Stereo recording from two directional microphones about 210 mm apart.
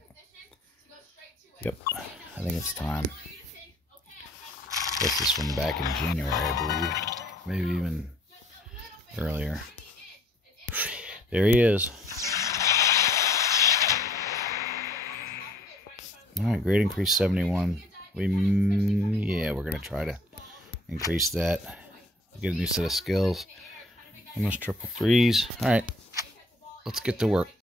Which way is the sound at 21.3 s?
Centre (ahead or behind).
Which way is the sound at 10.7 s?
5° right (ahead or behind).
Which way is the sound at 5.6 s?
Centre (ahead or behind).